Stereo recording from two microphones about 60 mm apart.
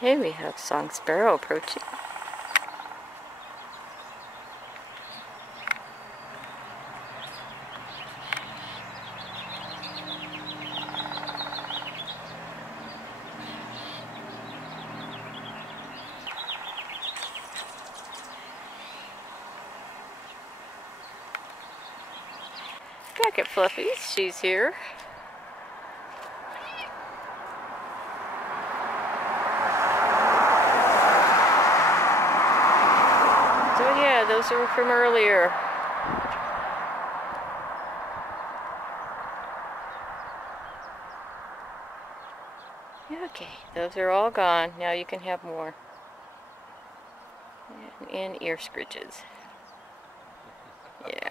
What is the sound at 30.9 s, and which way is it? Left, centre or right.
Vehicle, left.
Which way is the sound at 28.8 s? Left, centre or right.
Right.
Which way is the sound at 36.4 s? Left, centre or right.
Left.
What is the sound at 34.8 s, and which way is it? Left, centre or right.
Speech, centre.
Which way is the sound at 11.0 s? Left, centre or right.
Right.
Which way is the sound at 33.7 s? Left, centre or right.
Centre.